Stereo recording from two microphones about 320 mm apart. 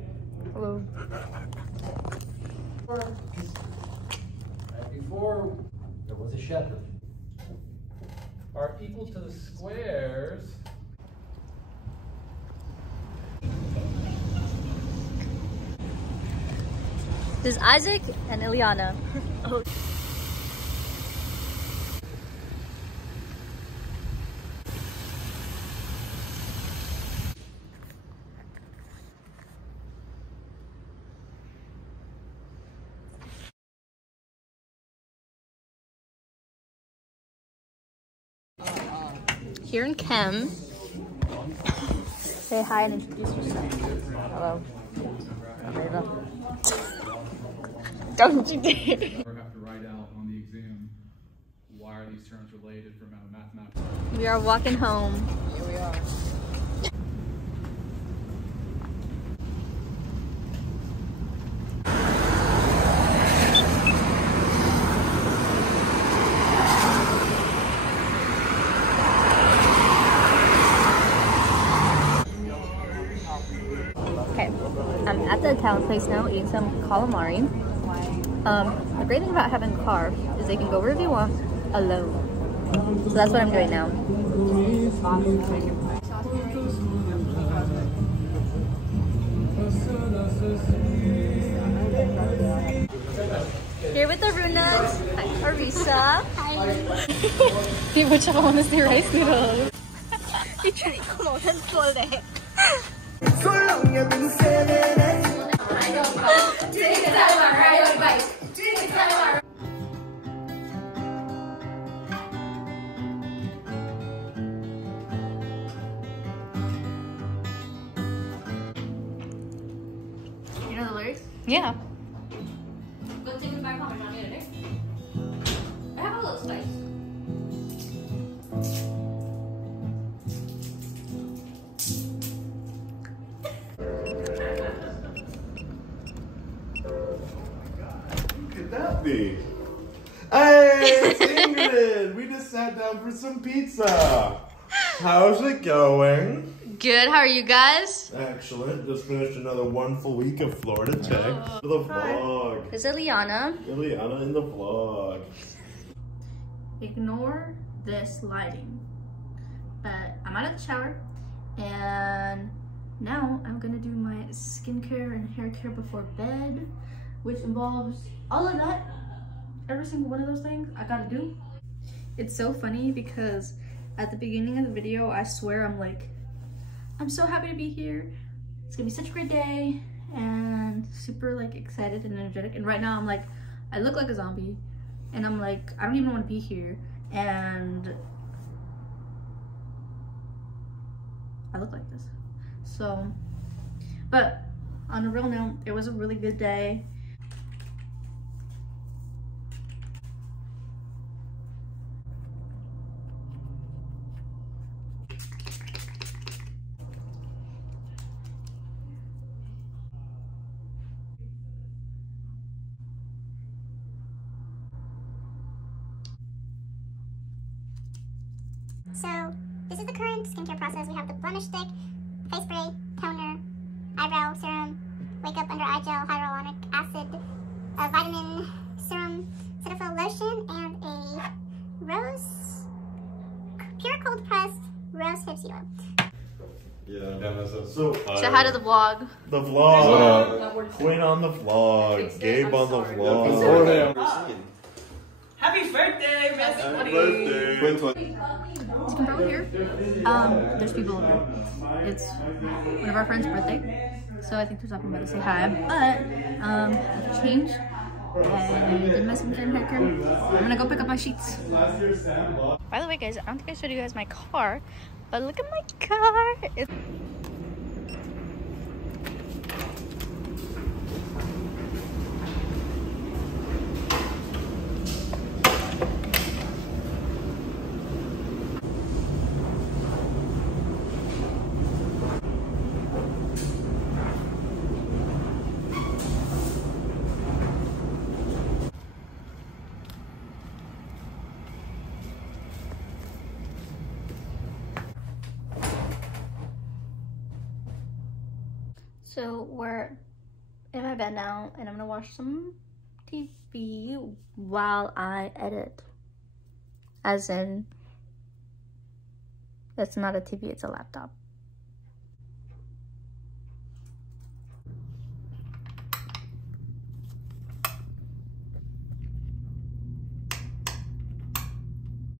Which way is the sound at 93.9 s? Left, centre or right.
Centre.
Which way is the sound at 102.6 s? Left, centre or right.
Centre.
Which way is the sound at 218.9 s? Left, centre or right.
Centre.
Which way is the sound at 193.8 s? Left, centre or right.
Centre.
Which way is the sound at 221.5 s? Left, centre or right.
Centre.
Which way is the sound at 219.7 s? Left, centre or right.
Centre.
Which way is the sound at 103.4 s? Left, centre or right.
Centre.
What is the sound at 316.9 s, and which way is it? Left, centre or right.
Vehicle, centre.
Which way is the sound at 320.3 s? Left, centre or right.
Centre.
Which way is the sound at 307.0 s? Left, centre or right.
Centre.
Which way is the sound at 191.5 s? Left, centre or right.
Centre.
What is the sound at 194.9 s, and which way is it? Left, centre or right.
A woman's voice, centre.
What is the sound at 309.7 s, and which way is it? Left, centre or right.
A woman's voice, centre.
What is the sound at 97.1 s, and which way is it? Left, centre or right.
A woman's voice, centre.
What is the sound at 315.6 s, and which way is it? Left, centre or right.
Typing, centre.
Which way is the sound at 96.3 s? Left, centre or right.
Centre.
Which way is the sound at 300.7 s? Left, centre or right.
Centre.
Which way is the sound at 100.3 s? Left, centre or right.
Right.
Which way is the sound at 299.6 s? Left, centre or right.
Centre.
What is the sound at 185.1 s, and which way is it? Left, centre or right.
A woman's voice, centre.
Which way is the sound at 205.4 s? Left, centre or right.
Centre.